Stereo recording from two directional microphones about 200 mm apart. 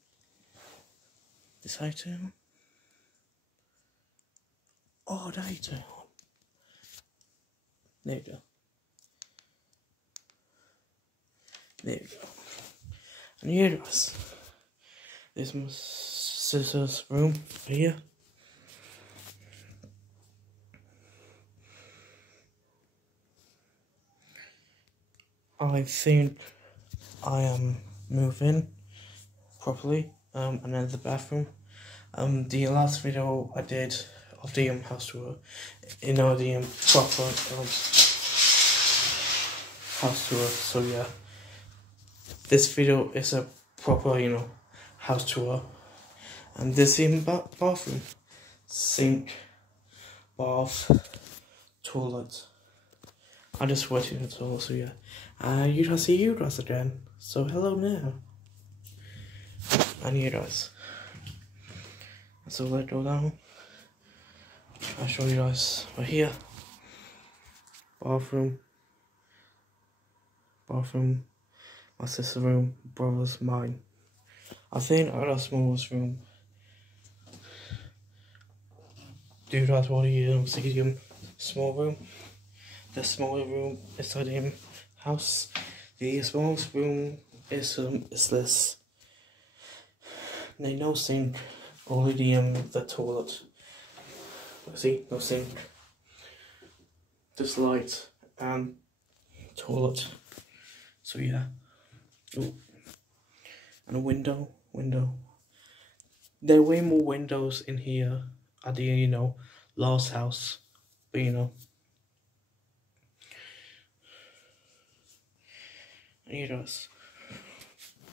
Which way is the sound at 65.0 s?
10° right (ahead or behind).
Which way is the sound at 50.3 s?
35° left (ahead or behind).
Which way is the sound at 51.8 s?
25° right (ahead or behind).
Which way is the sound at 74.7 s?
20° right (ahead or behind).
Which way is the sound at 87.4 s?
20° right (ahead or behind).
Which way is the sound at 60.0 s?
10° left (ahead or behind).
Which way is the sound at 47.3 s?
Centre (ahead or behind).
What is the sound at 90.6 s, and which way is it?
Speech, 20° right (ahead or behind).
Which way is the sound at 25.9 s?
60° right (ahead or behind).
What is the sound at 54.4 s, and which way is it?
Speech, 30° left (ahead or behind).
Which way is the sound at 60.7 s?
10° right (ahead or behind).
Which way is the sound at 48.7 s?
30° left (ahead or behind).